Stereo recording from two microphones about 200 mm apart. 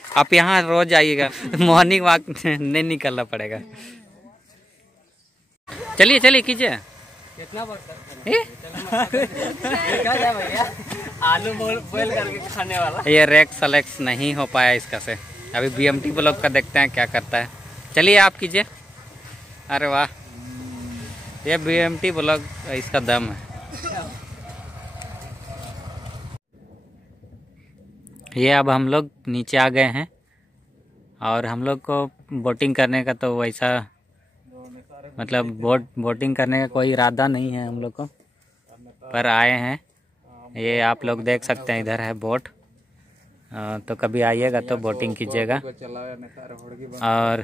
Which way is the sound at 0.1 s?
Centre (ahead or behind).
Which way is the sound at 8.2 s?
5° left (ahead or behind).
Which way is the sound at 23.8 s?
45° right (ahead or behind).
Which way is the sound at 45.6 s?
35° right (ahead or behind).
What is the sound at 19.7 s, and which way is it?
Speech, 5° left (ahead or behind).